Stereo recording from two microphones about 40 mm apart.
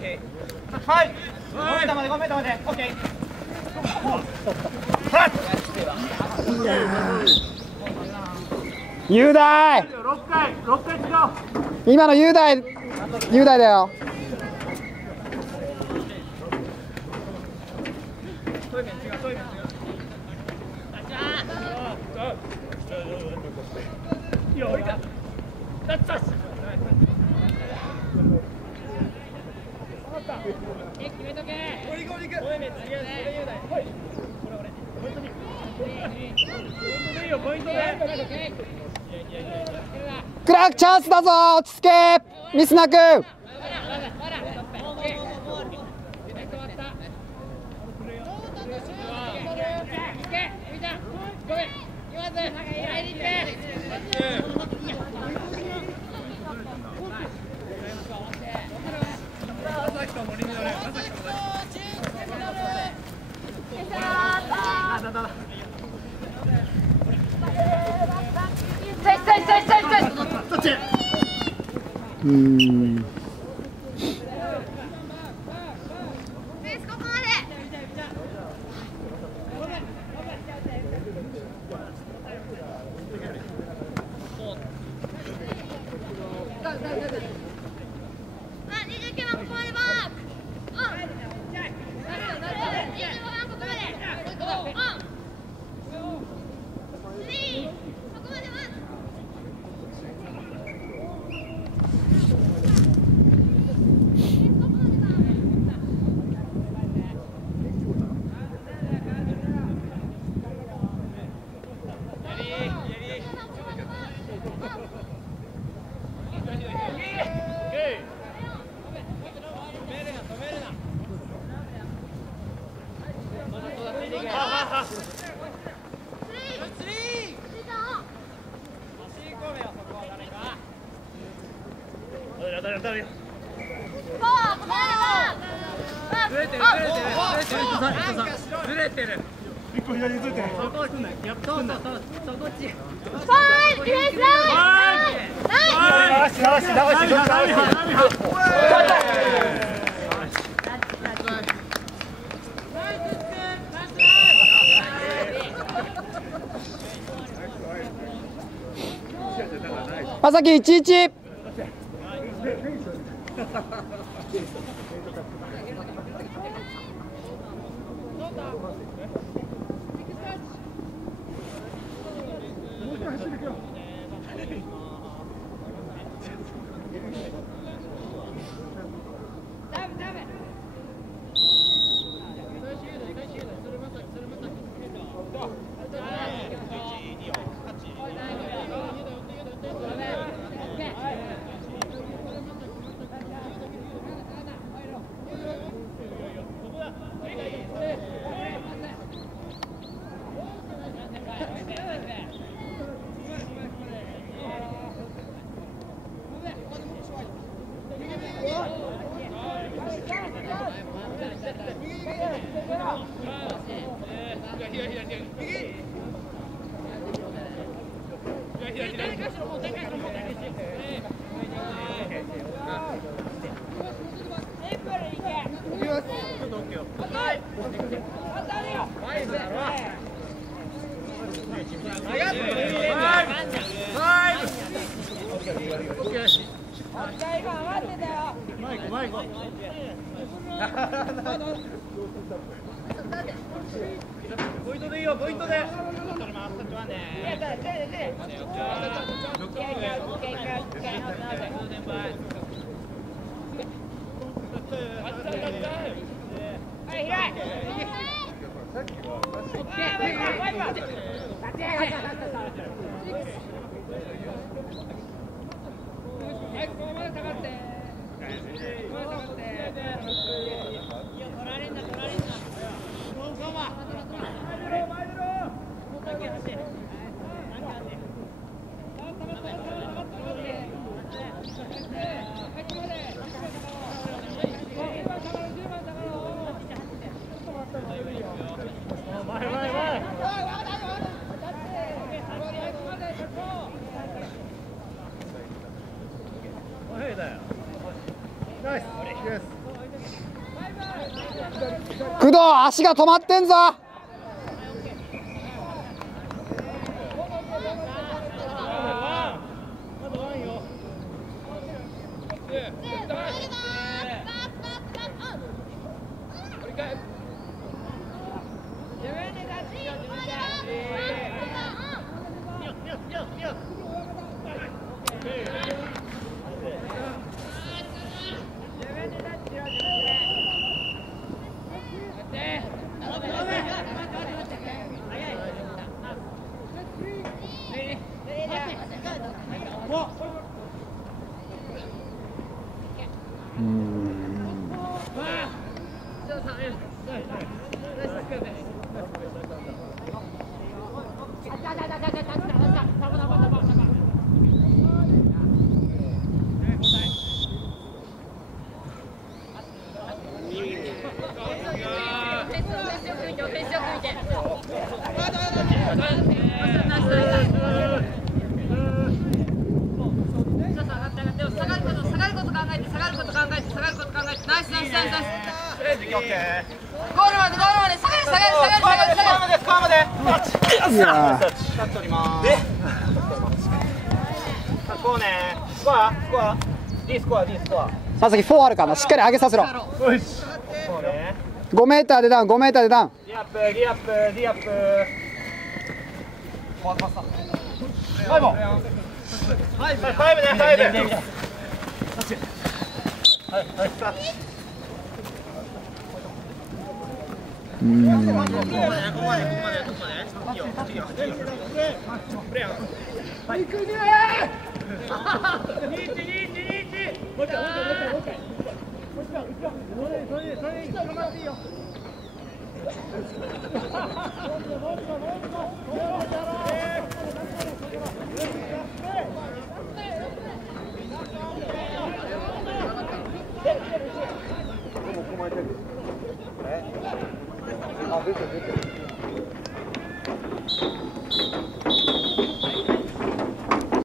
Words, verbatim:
はい。ごメーターまでごメーターまで。オッケー。雄大。六回六回違う。今の雄大雄大だよ。クラークチャンスだぞ、落ち着け、ミスなく。うーん。ずれてる。一個左にずれてる。そこ、そうそうそう、そこっち。ファイブ、ディフェンスライン。ナイス。流し、流し、流し、流し。まさきいちいち。 ポイントでいいよ、ポイントで。工藤、足が止まってんぞ。佐々木フォーあるかな、しっかり上げさせろ。ごメーターでダウン、ごメーターでダウン。リアップ、リアップ、リアップ。ファイブ。ファイブね、ファイブ。はい、はい、うん。ここまで、ここまで、ここまで、ここまで。いいよ、いいよ。プレー。はい。行くねー。リーチ、リーチ、リーチ。もう一回、もう一回、もう一回。もう一回、もう一回。それ、それ、それ、頑張っていいよ。あ、出てる出てる。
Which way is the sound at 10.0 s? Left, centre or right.
Right.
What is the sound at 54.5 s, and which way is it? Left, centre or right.
Chatter, left.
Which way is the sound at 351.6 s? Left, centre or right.
Left.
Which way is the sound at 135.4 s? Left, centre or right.
Right.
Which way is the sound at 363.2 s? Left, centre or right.
Centre.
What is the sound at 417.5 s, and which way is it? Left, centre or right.
Speech, centre.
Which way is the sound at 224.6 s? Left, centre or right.
Left.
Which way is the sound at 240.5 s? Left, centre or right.
Left.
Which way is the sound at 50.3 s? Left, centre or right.
Left.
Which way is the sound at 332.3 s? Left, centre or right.
Left.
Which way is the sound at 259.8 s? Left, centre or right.
Left.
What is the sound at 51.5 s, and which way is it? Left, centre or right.
Vehicle, left.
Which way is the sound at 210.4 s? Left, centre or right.
Left.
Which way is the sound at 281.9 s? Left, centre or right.
Left.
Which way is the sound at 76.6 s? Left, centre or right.
Centre.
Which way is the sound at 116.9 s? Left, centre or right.
Centre.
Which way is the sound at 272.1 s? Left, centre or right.
Left.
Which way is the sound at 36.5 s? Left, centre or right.
Right.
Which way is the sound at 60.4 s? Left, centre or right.
Centre.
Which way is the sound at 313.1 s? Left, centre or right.
Centre.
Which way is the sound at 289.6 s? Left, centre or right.
Left.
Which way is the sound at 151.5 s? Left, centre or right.
Centre.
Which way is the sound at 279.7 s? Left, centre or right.
Left.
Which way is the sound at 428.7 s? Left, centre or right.
Centre.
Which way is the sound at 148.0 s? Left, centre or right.
Centre.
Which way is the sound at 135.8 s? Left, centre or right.
Centre.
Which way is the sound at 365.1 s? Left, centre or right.
Left.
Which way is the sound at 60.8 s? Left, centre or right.
Right.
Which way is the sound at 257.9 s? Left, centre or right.
Left.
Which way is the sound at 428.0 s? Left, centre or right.
Left.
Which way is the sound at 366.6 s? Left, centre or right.
Right.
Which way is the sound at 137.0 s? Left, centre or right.
Centre.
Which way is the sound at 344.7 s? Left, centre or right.
Left.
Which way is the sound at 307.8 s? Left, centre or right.
Centre.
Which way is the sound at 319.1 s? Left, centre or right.
Left.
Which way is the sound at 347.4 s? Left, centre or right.
Centre.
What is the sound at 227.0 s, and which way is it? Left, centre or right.
Boat, centre.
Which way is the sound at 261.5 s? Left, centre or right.
Left.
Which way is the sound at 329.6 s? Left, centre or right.
Centre.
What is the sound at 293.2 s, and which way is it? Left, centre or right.
Boat, centre.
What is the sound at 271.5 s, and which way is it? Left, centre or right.
Speech, left.